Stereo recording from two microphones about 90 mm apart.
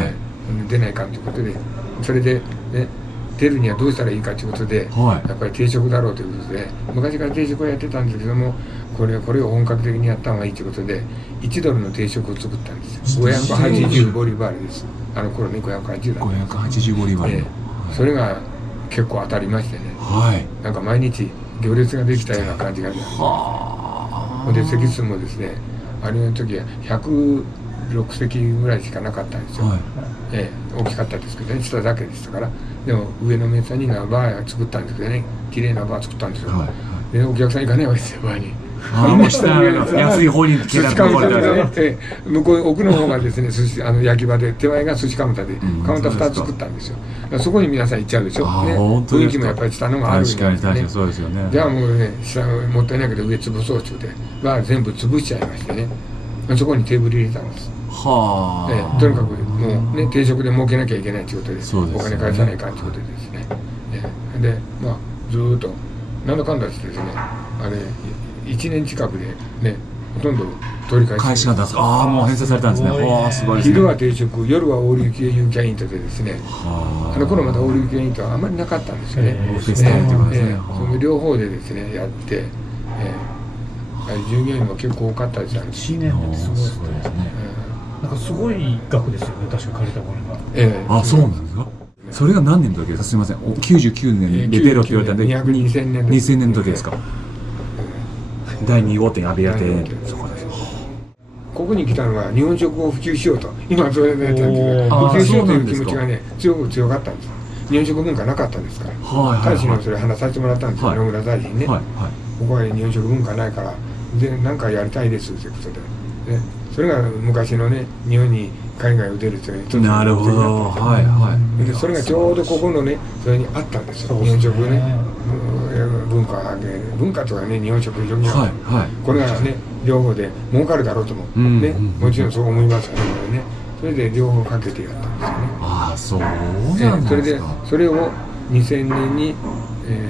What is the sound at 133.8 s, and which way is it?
Speech, 5° left (ahead or behind).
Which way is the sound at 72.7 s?
5° left (ahead or behind).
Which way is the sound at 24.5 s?
5° left (ahead or behind).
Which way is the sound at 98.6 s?
30° left (ahead or behind).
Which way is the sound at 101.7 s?
5° left (ahead or behind).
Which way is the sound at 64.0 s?
5° left (ahead or behind).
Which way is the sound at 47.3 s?
5° left (ahead or behind).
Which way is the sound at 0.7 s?
5° left (ahead or behind).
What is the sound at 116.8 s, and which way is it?
Speech, 5° left (ahead or behind).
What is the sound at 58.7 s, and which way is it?
A man's voice, 5° left (ahead or behind).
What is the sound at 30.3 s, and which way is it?
Speech, 5° left (ahead or behind).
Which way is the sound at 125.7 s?
10° left (ahead or behind).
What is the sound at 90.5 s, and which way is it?
Speech, 5° left (ahead or behind).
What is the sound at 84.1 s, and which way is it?
Speech, 5° left (ahead or behind).